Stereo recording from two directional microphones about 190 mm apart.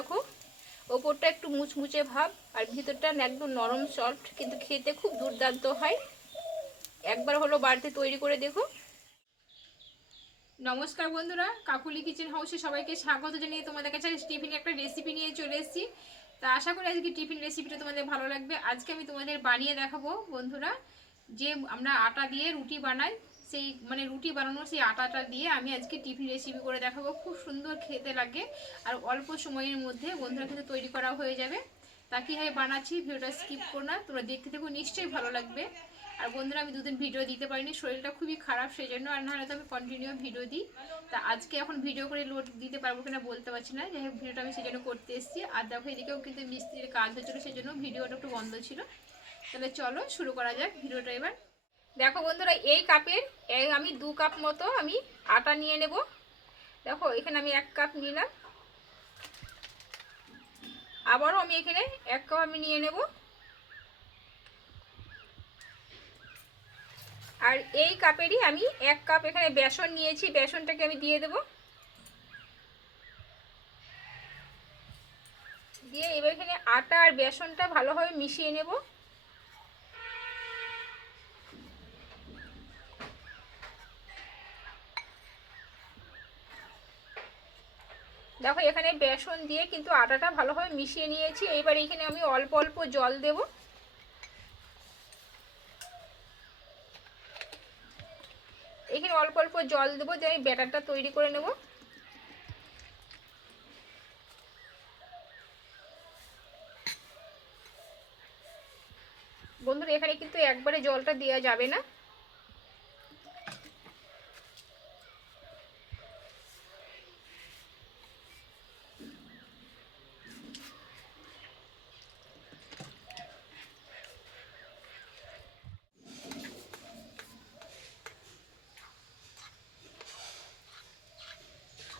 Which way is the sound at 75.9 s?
15° left (ahead or behind).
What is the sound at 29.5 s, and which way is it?
Speech, 5° left (ahead or behind).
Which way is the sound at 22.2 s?
5° left (ahead or behind).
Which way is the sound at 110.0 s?
15° left (ahead or behind).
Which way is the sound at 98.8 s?
15° left (ahead or behind).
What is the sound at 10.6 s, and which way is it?
A woman's voice, 5° left (ahead or behind).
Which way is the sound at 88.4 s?
10° left (ahead or behind).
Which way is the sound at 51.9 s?
15° left (ahead or behind).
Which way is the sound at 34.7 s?
5° left (ahead or behind).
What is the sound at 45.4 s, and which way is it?
Speech, 5° left (ahead or behind).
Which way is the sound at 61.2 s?
15° left (ahead or behind).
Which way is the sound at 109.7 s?
15° left (ahead or behind).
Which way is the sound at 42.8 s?
5° left (ahead or behind).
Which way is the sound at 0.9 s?
5° left (ahead or behind).